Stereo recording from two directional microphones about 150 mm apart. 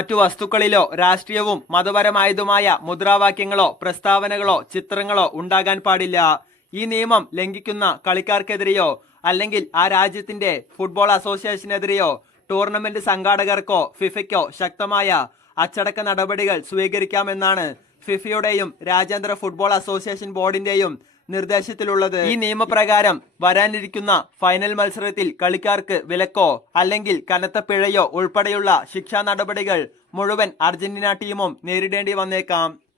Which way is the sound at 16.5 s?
20° left (ahead or behind).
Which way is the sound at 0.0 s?
10° left (ahead or behind).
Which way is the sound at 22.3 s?
10° left (ahead or behind).